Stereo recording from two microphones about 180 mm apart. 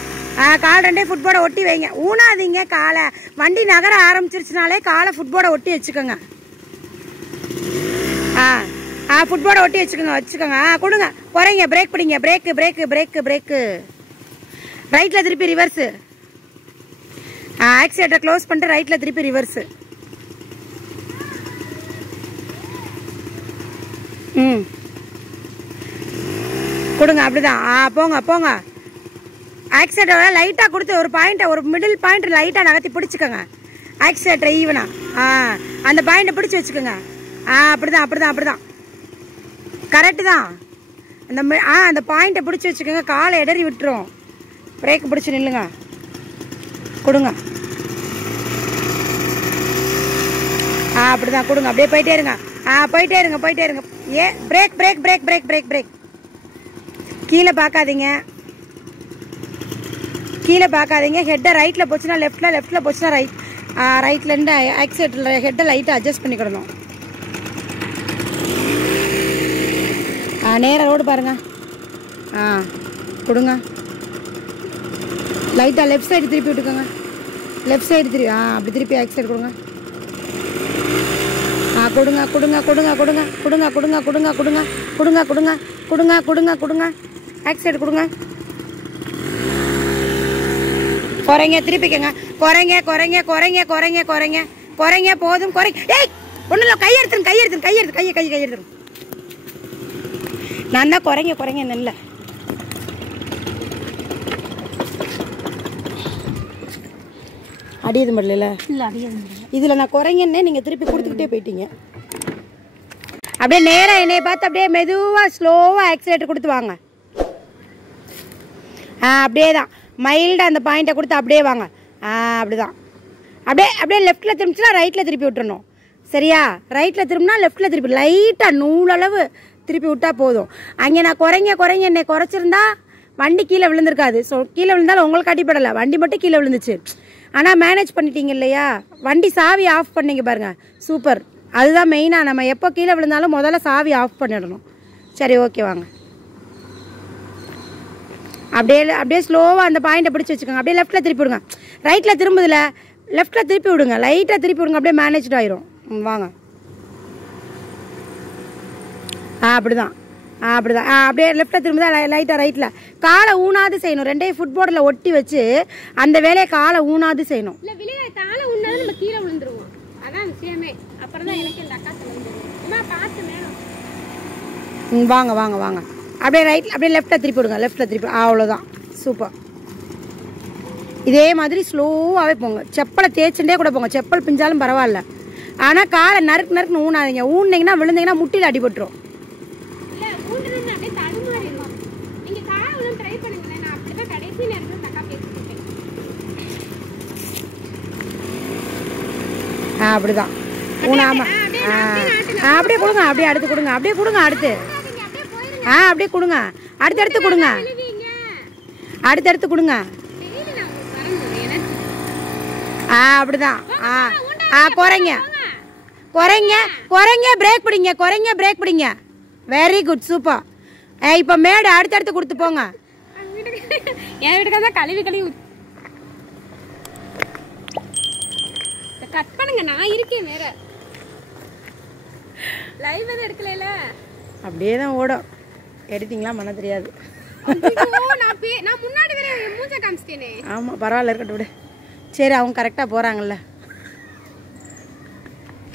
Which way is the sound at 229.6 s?
30° right (ahead or behind).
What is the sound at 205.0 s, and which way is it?
Children playing, 20° left (ahead or behind).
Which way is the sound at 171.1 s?
35° left (ahead or behind).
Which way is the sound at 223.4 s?
50° left (ahead or behind).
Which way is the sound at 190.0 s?
40° left (ahead or behind).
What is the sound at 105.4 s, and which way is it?
Vehicle, 35° left (ahead or behind).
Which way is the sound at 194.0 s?
35° left (ahead or behind).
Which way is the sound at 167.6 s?
50° left (ahead or behind).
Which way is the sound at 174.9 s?
5° right (ahead or behind).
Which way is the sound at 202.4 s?
10° right (ahead or behind).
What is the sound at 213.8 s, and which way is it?
A woman's voice, centre (ahead or behind).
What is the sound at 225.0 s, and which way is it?
Speech, 15° right (ahead or behind).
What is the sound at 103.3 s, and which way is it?
Vehicle, 55° left (ahead or behind).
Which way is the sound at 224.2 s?
30° left (ahead or behind).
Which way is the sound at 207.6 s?
60° left (ahead or behind).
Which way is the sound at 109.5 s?
30° left (ahead or behind).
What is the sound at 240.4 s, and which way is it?
A woman's voice, centre (ahead or behind).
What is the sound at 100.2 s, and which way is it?
Speech, 5° left (ahead or behind).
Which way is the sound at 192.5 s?
35° left (ahead or behind).